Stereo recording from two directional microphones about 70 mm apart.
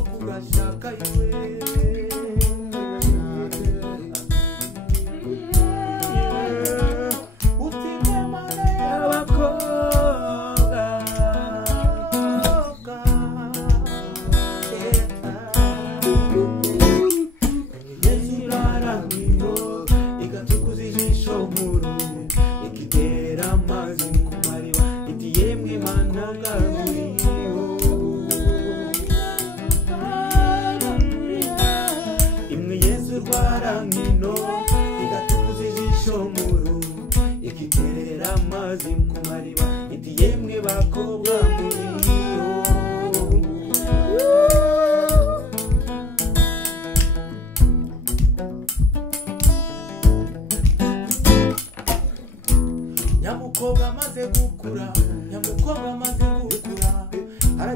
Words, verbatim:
Nyamukobwa maze gukura, nyamukobwa maze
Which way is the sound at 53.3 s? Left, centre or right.
Right.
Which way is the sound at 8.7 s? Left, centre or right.
Left.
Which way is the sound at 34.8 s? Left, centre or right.
Left.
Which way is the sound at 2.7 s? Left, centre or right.
Left.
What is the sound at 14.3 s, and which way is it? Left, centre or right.
Music, left.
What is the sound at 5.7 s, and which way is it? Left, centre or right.
Music, left.